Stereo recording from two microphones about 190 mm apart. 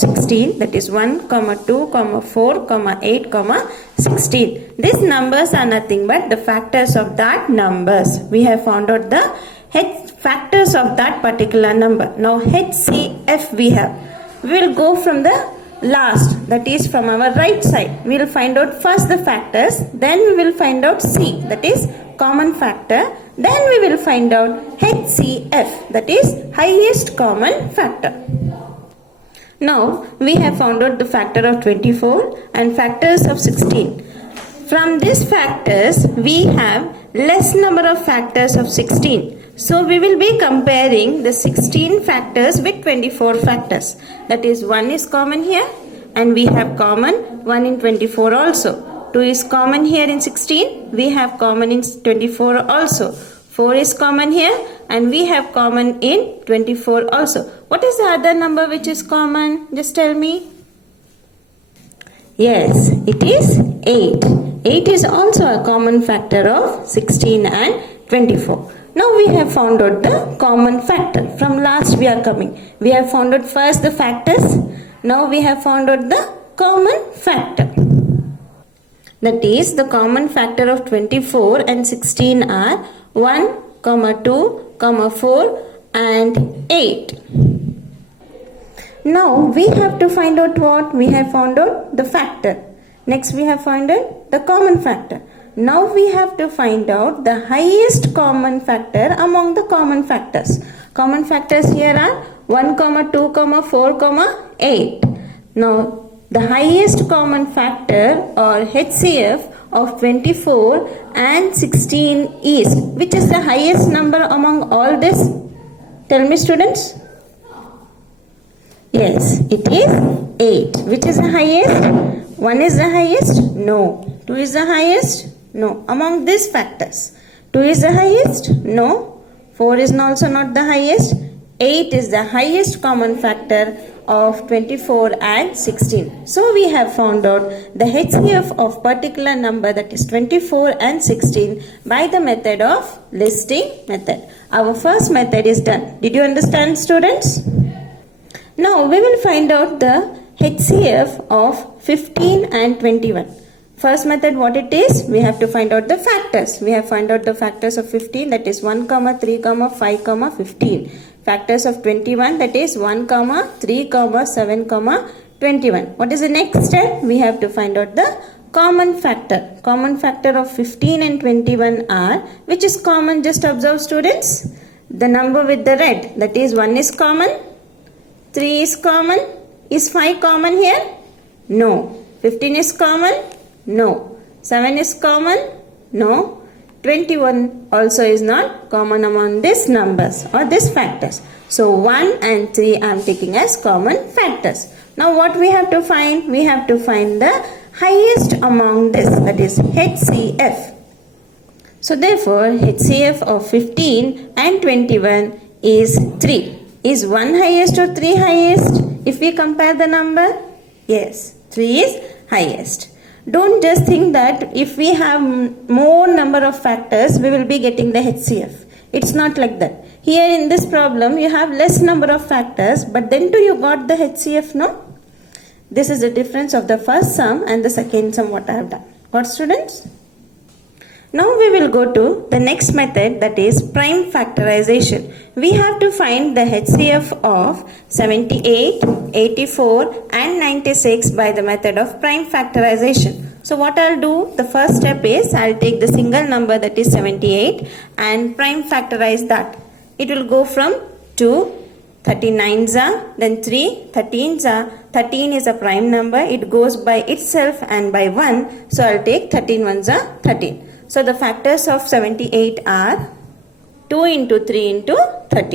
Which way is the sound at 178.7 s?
60° right (ahead or behind).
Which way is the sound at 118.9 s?
65° right (ahead or behind).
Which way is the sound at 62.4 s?
65° right (ahead or behind).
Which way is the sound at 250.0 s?
60° right (ahead or behind).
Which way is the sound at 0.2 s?
60° right (ahead or behind).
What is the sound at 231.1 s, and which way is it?
A woman's voice, 65° right (ahead or behind).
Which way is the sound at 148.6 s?
75° right (ahead or behind).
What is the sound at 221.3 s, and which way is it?
A woman's voice, 65° right (ahead or behind).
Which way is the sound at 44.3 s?
60° right (ahead or behind).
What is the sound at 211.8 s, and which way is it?
A woman's voice, 60° right (ahead or behind).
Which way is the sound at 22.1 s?
65° right (ahead or behind).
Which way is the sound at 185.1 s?
65° right (ahead or behind).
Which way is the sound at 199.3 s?
70° right (ahead or behind).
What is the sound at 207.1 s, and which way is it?
A woman's voice, 75° right (ahead or behind).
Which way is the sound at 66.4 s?
60° right (ahead or behind).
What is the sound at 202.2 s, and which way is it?
A woman's voice, 65° right (ahead or behind).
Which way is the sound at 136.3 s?
65° right (ahead or behind).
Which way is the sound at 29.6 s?
60° right (ahead or behind).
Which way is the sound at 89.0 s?
65° right (ahead or behind).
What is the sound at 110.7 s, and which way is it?
A woman's voice, 55° right (ahead or behind).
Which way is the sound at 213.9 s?
65° right (ahead or behind).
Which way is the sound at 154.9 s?
65° right (ahead or behind).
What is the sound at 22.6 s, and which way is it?
A woman's voice, 45° right (ahead or behind).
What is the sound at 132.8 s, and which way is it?
A woman's voice, 70° right (ahead or behind).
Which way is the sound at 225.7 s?
80° right.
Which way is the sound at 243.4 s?
65° right (ahead or behind).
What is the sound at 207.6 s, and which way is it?
A woman's voice, 50° right (ahead or behind).